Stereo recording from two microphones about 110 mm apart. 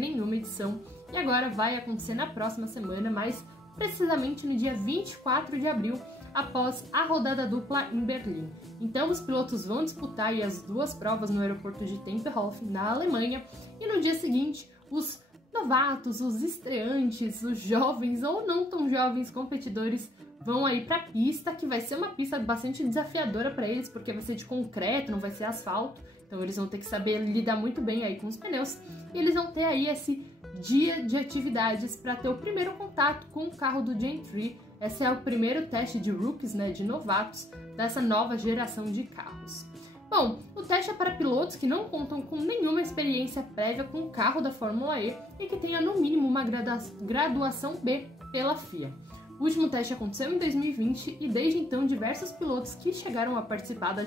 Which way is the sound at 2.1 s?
35° right (ahead or behind).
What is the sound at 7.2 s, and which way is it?
Speech, 30° right (ahead or behind).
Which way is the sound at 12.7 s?
30° right (ahead or behind).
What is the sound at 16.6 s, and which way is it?
A woman's voice, 40° right (ahead or behind).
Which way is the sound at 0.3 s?
35° right (ahead or behind).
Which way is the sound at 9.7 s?
35° right (ahead or behind).